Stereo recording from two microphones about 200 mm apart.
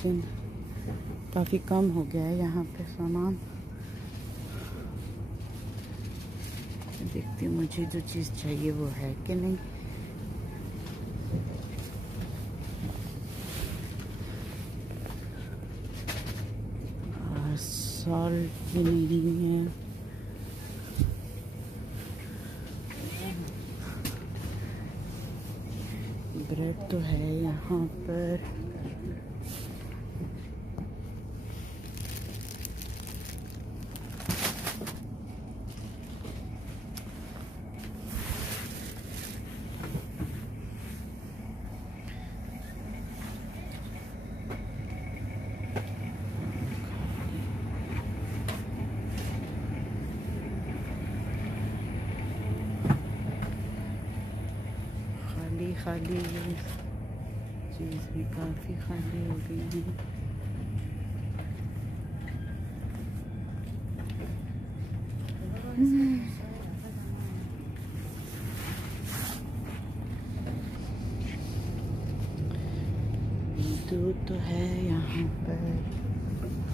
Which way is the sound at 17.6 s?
20° right (ahead or behind).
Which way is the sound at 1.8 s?
15° right (ahead or behind).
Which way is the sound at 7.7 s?
10° right (ahead or behind).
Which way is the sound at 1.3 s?
30° right (ahead or behind).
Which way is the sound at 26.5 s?
25° right (ahead or behind).